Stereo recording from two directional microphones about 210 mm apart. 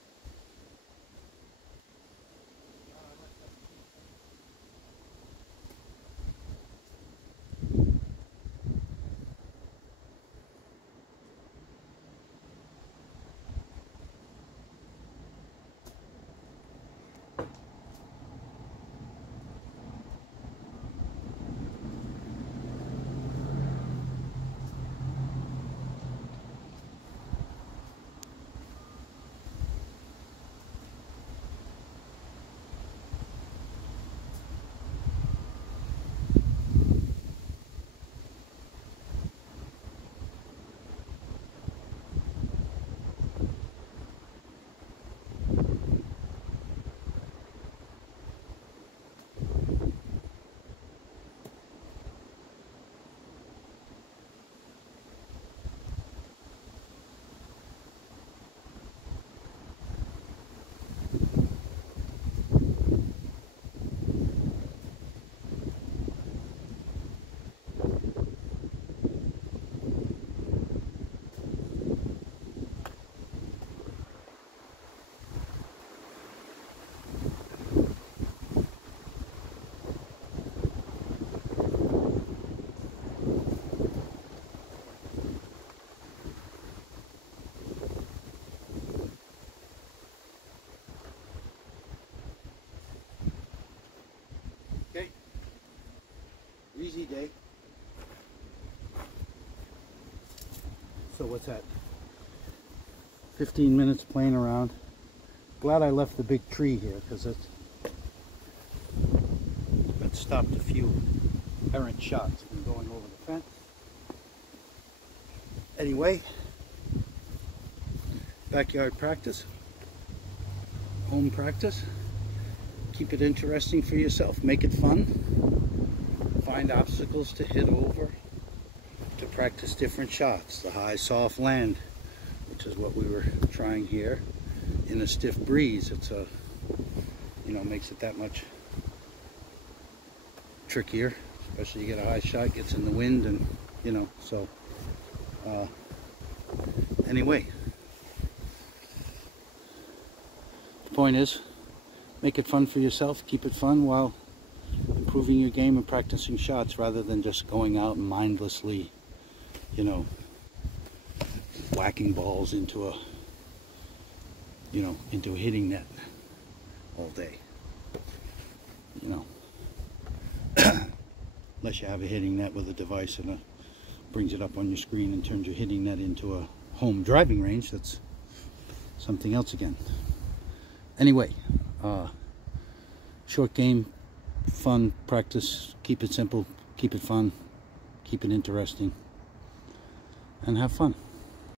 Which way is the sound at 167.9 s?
60° right (ahead or behind).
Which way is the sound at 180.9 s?
20° right (ahead or behind).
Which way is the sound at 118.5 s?
55° right (ahead or behind).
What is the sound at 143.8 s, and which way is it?
Speech, 55° right (ahead or behind).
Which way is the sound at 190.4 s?
20° right (ahead or behind).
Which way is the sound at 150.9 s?
25° right (ahead or behind).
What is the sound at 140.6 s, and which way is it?
Speech, 50° right (ahead or behind).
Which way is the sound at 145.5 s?
45° right (ahead or behind).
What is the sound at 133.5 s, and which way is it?
Speech, 50° right (ahead or behind).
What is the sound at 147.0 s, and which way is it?
Speech, 55° right (ahead or behind).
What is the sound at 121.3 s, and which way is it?
Speech, 50° right (ahead or behind).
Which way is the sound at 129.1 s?
45° right (ahead or behind).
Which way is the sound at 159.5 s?
35° right (ahead or behind).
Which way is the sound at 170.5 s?
45° right (ahead or behind).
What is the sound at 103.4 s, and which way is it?
Speech, 5° left (ahead or behind).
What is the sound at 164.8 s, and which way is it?
Speech, 30° right (ahead or behind).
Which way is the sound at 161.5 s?
40° right (ahead or behind).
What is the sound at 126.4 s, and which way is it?
Speech, 50° right (ahead or behind).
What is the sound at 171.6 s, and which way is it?
Speech, 35° right (ahead or behind).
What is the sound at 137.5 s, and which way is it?
Speech, 40° right (ahead or behind).